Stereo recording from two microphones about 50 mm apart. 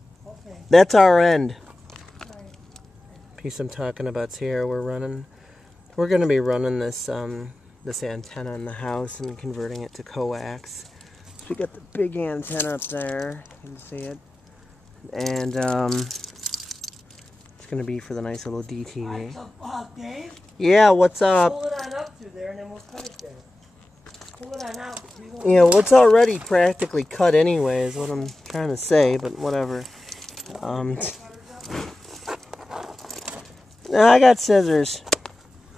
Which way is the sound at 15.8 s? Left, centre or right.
Centre.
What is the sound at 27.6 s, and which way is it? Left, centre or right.
Speech, centre.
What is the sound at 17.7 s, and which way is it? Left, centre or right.
Speech, centre.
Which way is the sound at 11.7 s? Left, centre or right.
Left.